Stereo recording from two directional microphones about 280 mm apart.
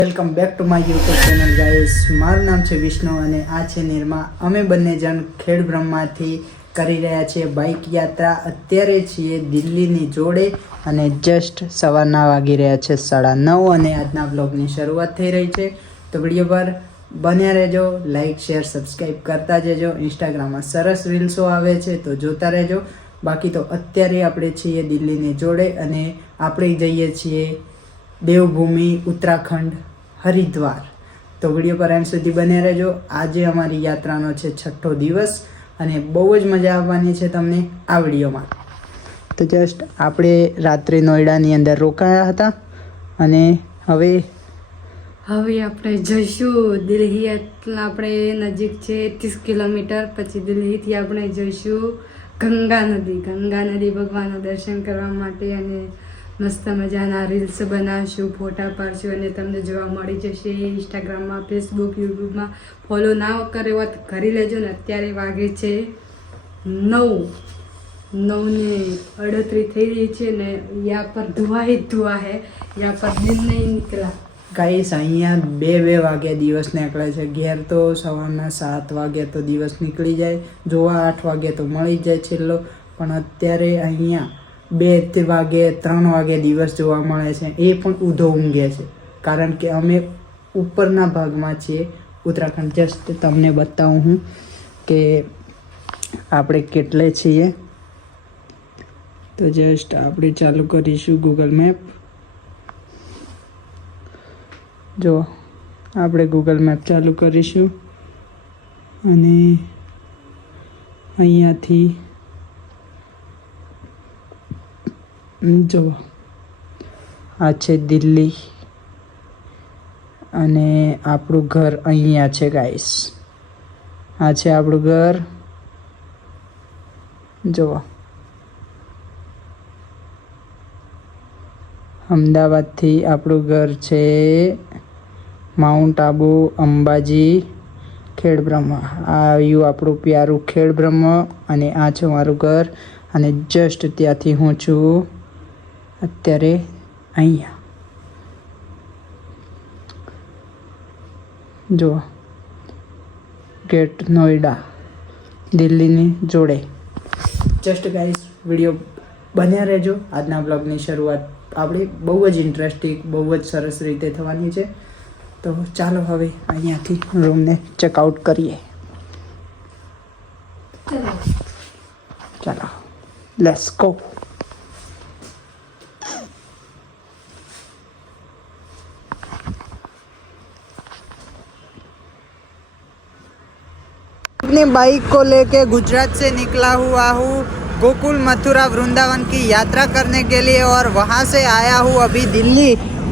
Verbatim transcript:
Welcome back to my YouTube channel guys. મારું નામ છે વિષ્ણુ અને આ છે નિર્મા. અમે બંને જણ ખેડબ્રહ્માથી કરી રહ્યા છીએ બાઇક યાત્રા. અત્યારે છીએ દિલ્હીની જોડે અને જસ્ટ સવારના વાગી રહ્યા છે સાડા નવ અને આજના બ્લોગની શરૂઆત થઈ રહી છે. તો વિડીયો પર બન્યા રહેજો, લાઇક શેર સબસ્ક્રાઈબ કરતા જજો. ઇન્સ્ટાગ્રામમાં સરસ રીલ્સો આવે છે તો જોતા રહેજો. બાકી તો અત્યારે આપણે છીએ દિલ્હીની જોડે અને આપણે જઈએ છીએ દેવભૂમિ ઉત્તરાખંડ હરિદ્વાર. તો વિડીયો પર એન્ડ સુધી બન્યા રહેજો. આજે અમારી યાત્રાનો છે છઠ્ઠો દિવસ અને બહુ જ મજા આવવાની છે તમને આ વિડીયોમાં. તો જસ્ટ આપણે રાત્રે નોઈડાની અંદર રોકાયા હતા અને હવે હવે આપણે જઈશું દિલ્હી. એટલા આપણે નજીક છે ત્રીસ કિલોમીટર. પછી દિલ્હીથી આપણે જઈશું ગંગા નદી. ગંગા નદી ભગવાનનું દર્શન કરવા માટે અને મસ્ત મજાના રીલ્સ બનાવશું, ફોટા પાડશું અને તમને જોવા મળી જશે ઇન્સ્ટાગ્રામમાં, ફેસબુક, યુટ્યુબમાં. ફોલો ના કરે હોત કરી લેજો ને. અત્યારે વાગે છે નવ નવને અડત્રીસ થઈ રહી છે ને યા પર ધુઆ હી ધુઆ હે, યા પર દિન નહીં નીકળા. ગાઈસ અહીંયા બે બે વાગ્યા દિવસ નીકળે છે. ઘેર તો સવારના સાત વાગ્યા તો દિવસ નીકળી જાય, જોવા આઠ વાગ્યા તો મળી જાય છેલ્લો. પણ અત્યારે અહીંયા બે વાગે ત્રણ વાગે દિવસ જોવા મળે છે. એ પણ ઊંધો ઊંઘે છે કારણ કે અમે ઉપરના ભાગમાં છીએ ઉત્તરાખંડ. જસ્ટ તમને બતાવું હું કે આપણે કેટલે છીએ. તો જસ્ટ આપણે ચાલુ કરીશું ગૂગલ મેપ. જો આપણે ગૂગલ મેપ ચાલુ કરીશું અને અહીંયાથી જો આ છે દિલ્હી અને આપણું ઘર અહીંયા છે ગાઈસ. આ છે આપણું ઘર. જો અમદાવાદથી આપણું ઘર છે માઉન્ટ આબુ, અંબાજી, ખેડબ્રહ્મા. આ આવ્યું આપણું પ્યારું ખેડબ્રહ્મા અને આ છે મારું ઘર. અને જસ્ટ ત્યાંથી હું છું અત્યારે અહીંયા. જો ગેટ નોઈડા દિલ્હીની જોડે. જસ્ટ ગાઈસ વિડીયો બન્યા રહેજો. આજના બ્લોગની શરૂઆત આપણી બહુ જ ઇન્ટરેસ્ટિંગ, બહુ જ સરસ રીતે થવાની છે. તો ચાલો હવે અહીંયાથી રૂમને ચેકઆઉટ કરીએ. ચાલો લેટ્સ ગો. अपनी बाइक को लेके गुजरात से निकला हुआ हूँ गोकुल मथुरा वृंदावन की यात्रा करने के लिए और वहाँ से आया हूँ अभी दिल्ली.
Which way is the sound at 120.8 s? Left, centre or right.
Centre.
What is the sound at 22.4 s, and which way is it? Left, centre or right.
A man's voice, centre.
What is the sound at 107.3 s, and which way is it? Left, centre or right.
Speech, left.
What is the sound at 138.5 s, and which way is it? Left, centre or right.
Speech, centre.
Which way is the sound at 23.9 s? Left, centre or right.
Centre.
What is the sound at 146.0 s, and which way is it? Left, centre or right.
Speech, centre.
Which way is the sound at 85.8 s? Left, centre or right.
Centre.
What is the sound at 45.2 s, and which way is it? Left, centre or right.
Speech, centre.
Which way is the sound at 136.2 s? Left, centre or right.
Centre.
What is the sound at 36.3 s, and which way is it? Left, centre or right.
A man's voice, centre.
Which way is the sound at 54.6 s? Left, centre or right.
Centre.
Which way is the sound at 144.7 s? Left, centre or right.
Centre.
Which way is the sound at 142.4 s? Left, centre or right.
Centre.